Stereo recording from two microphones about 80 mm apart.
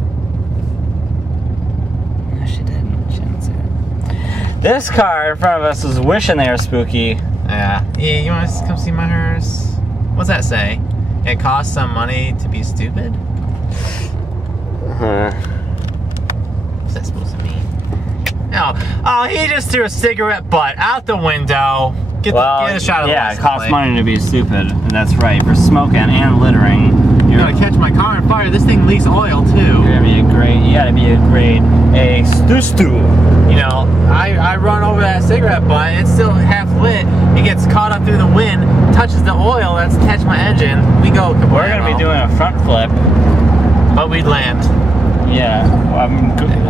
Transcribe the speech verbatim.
No, she didn't. She didn't see it. This car in front of us was wishing they were spooky. Yeah. Yeah, you want to come see my hearse? What's that say? It costs some money to be stupid? Uh-huh. What's that supposed to mean? Oh, oh, he just threw a cigarette butt out the window. Get, well, the, get a shot of the yeah, it costs plate. money to be stupid. And that's right. For smoking and littering. You're gonna catch my car on fire. This thing leaks oil too. You're gonna be a grade. You gotta be a grade A stu stu. You know, I I run over that cigarette butt. It's still half lit. It gets caught up through the wind, touches the oil that's attached to my engine. We go. We're gonna be doing a front flip, but we'd land. Yeah. Well, I'm good.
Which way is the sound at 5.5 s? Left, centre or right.
Centre.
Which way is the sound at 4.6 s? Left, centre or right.
Left.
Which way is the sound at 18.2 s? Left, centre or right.
Centre.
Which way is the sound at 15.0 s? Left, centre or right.
Left.